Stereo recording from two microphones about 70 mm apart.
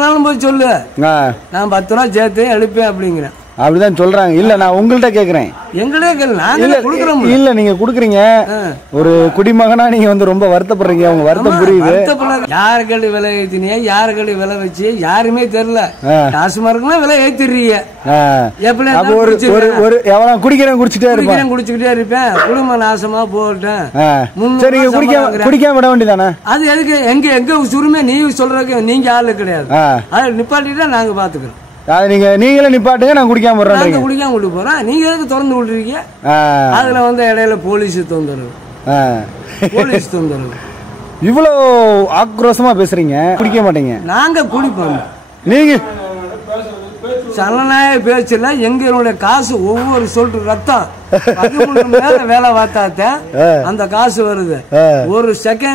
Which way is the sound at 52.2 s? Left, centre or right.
Left.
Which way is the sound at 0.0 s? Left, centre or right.
Left.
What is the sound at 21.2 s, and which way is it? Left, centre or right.
A man's voice, left.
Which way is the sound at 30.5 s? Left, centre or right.
Left.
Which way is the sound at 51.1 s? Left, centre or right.
Centre.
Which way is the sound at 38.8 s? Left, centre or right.
Centre.